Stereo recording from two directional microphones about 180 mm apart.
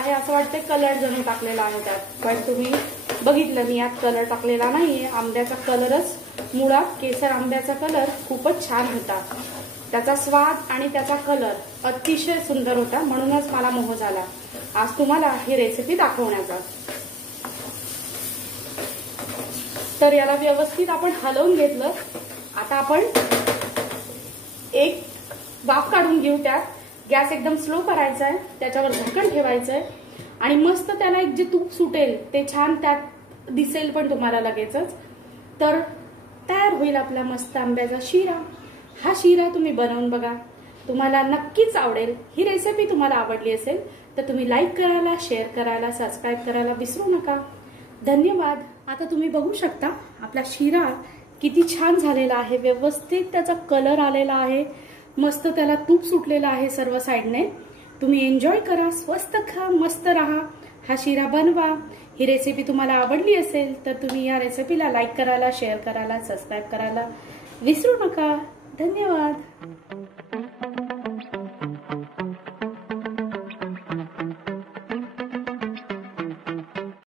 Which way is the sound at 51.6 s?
40° right (ahead or behind).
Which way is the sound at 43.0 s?
45° right (ahead or behind).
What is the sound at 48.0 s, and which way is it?
A woman's voice, 45° right (ahead or behind).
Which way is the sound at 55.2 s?
45° right (ahead or behind).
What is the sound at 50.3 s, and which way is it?
A woman's voice, 60° right (ahead or behind).